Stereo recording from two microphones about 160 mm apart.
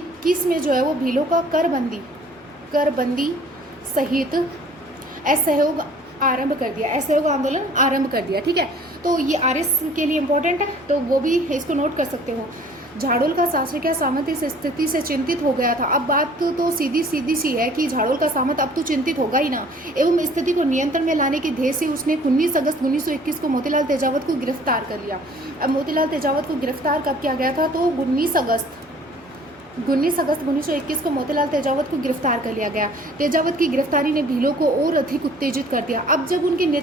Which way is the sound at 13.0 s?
65° right (ahead or behind).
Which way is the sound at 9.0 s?
55° right (ahead or behind).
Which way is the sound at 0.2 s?
65° right (ahead or behind).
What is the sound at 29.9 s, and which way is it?
A woman's voice, 65° right (ahead or behind).